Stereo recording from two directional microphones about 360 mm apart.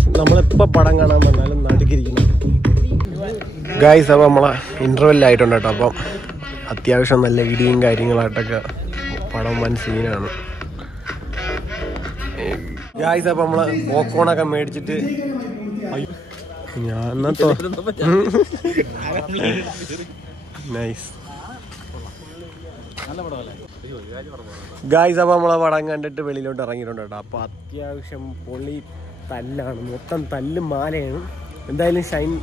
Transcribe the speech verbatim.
നമ്മളിപ്പോൾ പടം കാണാൻ വന്നാലും നടുക്കിരിക്കുന്നു ഗൈസ്. അപ്പോൾ നമ്മളെ ഇൻ്റർവെല്ലായിട്ടുണ്ട് കേട്ടോ. അപ്പം അത്യാവശ്യം നല്ല ഇടിയും കാര്യങ്ങളായിട്ടൊക്കെ പടം വൻ സീനാണ് ഗൈസ്. അപ്പോൾ നമ്മൾ പോപ്കോണൊക്കെ മേടിച്ചിട്ട് ഞാൻ നൈസ് ഗൈസ്. അപ്പോൾ നമ്മളെ പടം കണ്ടിട്ട് വെളിയിലോട്ട് ഇറങ്ങിയിട്ടുണ്ട് കേട്ടോ. അപ്പോൾ അത്യാവശ്യം പൊളി തല്ലാണ്, മൊത്തം തല്ലും മാലയാണ്. എന്തായാലും ഷൈൻ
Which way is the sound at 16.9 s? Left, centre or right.
Centre.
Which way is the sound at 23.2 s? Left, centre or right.
Centre.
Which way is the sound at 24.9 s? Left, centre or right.
Centre.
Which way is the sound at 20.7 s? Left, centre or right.
Centre.